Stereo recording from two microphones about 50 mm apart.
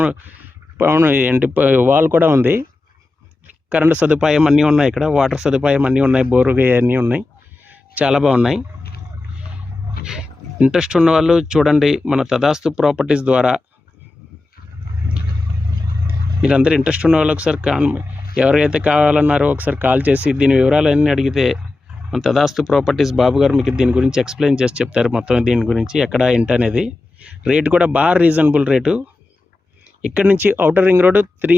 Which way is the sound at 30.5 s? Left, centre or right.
Right.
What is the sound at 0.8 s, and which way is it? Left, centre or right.
Speech, right.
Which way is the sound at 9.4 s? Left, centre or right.
Right.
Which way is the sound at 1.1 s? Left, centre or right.
Right.